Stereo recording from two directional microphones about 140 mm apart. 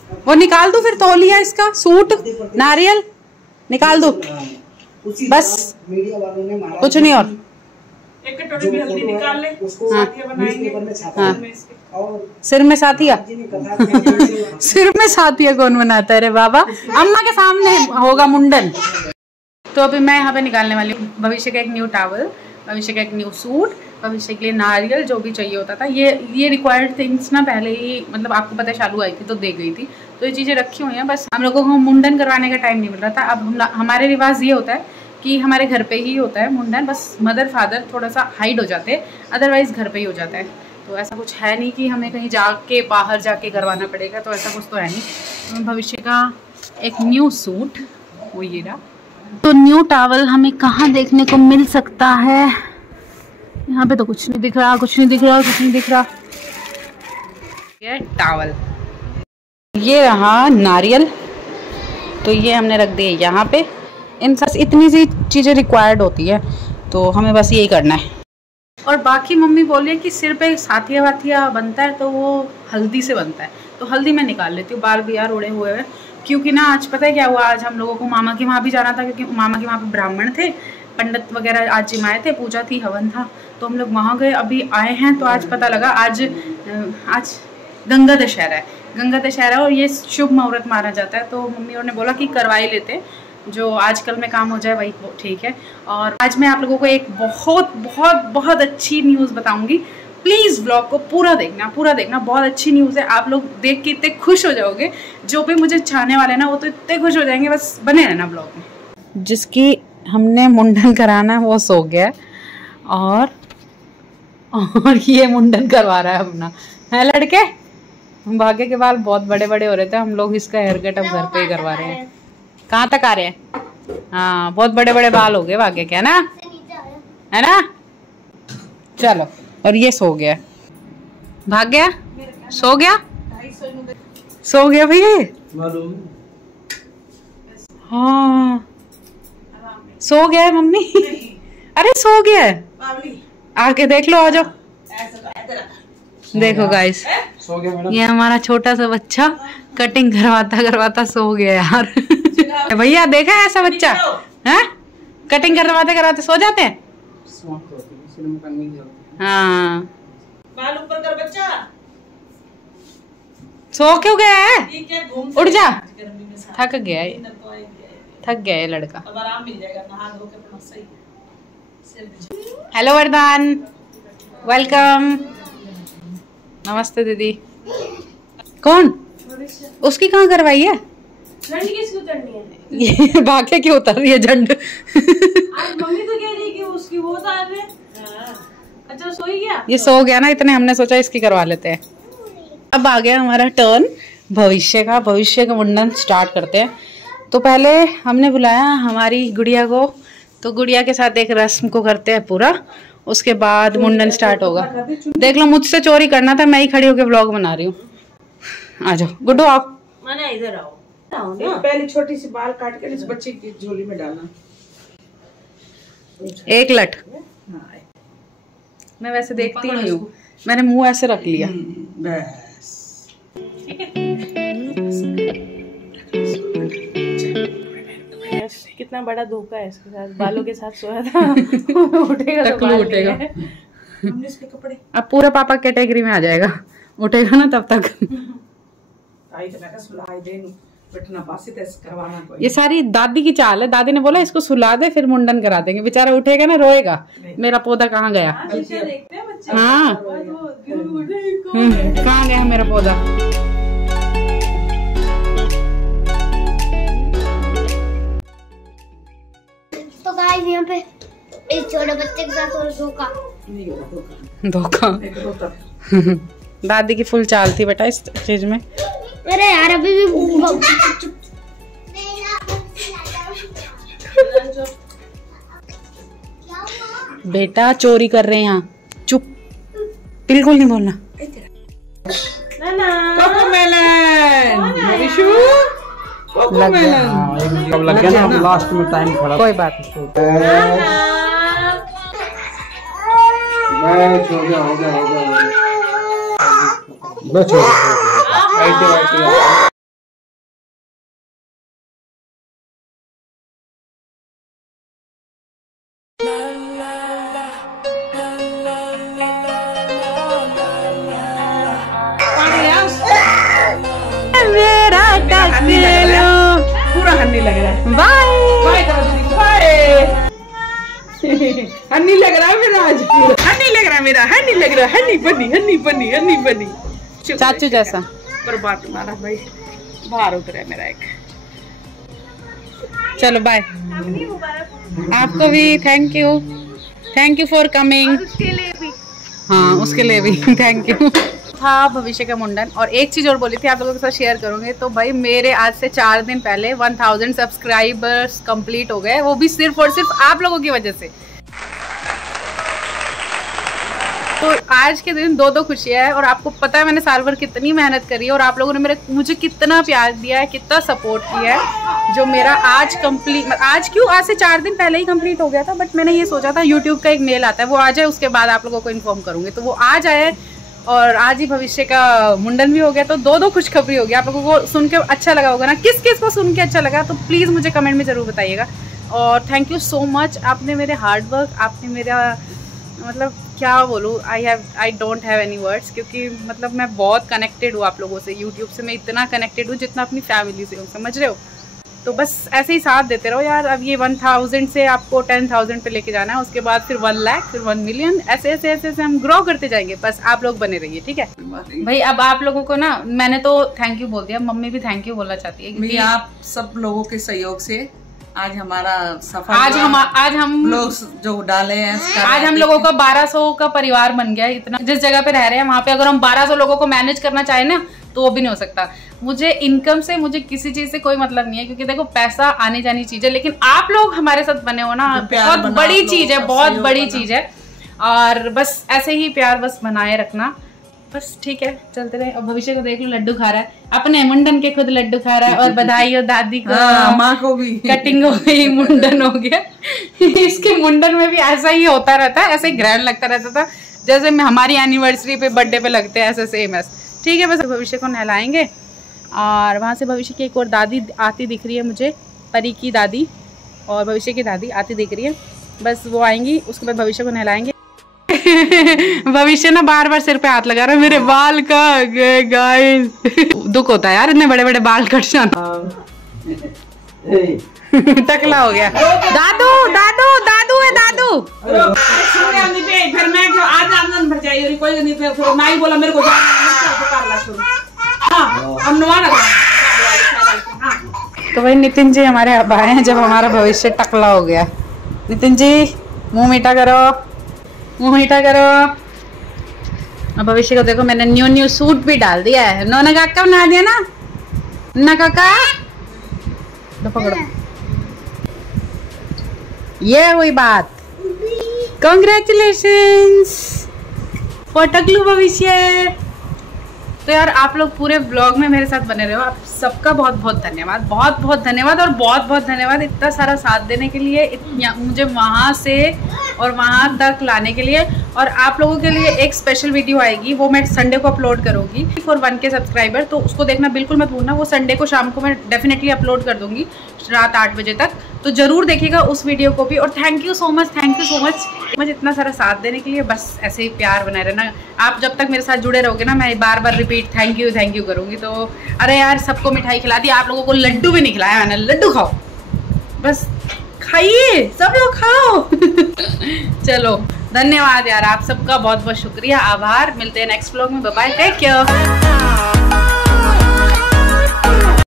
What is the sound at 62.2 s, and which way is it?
A woman's voice, 10° right (ahead or behind).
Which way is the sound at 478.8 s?
5° right (ahead or behind).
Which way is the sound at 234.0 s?
90° right.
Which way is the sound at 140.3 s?
15° right (ahead or behind).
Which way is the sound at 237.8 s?
65° right (ahead or behind).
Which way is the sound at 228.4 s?
15° right (ahead or behind).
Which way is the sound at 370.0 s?
5° right (ahead or behind).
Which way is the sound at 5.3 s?
15° right (ahead or behind).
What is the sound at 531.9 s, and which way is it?
A woman's voice, 5° right (ahead or behind).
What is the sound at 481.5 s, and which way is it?
Speech, 5° right (ahead or behind).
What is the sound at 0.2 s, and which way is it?
A woman's voice, centre (ahead or behind).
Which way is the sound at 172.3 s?
5° right (ahead or behind).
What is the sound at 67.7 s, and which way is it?
Speech, 5° left (ahead or behind).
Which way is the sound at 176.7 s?
10° right (ahead or behind).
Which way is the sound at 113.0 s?
15° left (ahead or behind).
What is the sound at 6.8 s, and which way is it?
A woman's voice, 15° right (ahead or behind).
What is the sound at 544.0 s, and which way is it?
A woman's voice, 10° left (ahead or behind).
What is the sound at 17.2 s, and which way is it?
A woman's voice, 25° right (ahead or behind).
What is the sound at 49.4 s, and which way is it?
A woman's voice, 20° right (ahead or behind).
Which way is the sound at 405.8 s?
30° right (ahead or behind).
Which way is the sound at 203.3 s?
5° right (ahead or behind).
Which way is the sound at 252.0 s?
55° right (ahead or behind).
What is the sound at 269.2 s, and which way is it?
A child's voice, 15° right (ahead or behind).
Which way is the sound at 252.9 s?
Centre (ahead or behind).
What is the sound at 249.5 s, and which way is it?
Music, 60° right (ahead or behind).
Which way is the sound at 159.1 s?
Centre (ahead or behind).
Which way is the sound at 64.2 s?
20° right (ahead or behind).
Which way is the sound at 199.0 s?
20° right (ahead or behind).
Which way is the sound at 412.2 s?
10° left (ahead or behind).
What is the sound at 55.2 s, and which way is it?
Speech, 40° right (ahead or behind).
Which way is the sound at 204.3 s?
35° right (ahead or behind).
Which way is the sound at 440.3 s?
25° left (ahead or behind).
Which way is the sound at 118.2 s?
10° right (ahead or behind).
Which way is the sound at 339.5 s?
45° right (ahead or behind).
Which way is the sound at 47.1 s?
5° right (ahead or behind).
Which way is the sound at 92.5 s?
10° right (ahead or behind).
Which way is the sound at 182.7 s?
20° right (ahead or behind).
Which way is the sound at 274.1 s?
Centre (ahead or behind).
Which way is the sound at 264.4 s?
10° right (ahead or behind).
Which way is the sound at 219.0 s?
5° right (ahead or behind).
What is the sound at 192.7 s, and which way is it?
Speech, 35° right (ahead or behind).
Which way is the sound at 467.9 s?
20° right (ahead or behind).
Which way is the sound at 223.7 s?
Centre (ahead or behind).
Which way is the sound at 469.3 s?
30° right (ahead or behind).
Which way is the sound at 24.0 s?
15° right (ahead or behind).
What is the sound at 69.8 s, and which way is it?
A woman's voice, 5° right (ahead or behind).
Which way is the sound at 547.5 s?
15° right (ahead or behind).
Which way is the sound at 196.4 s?
55° right (ahead or behind).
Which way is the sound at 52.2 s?
20° right (ahead or behind).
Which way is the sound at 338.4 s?
Centre (ahead or behind).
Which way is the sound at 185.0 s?
20° right (ahead or behind).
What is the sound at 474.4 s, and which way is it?
Speech, 10° right (ahead or behind).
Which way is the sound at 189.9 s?
30° right (ahead or behind).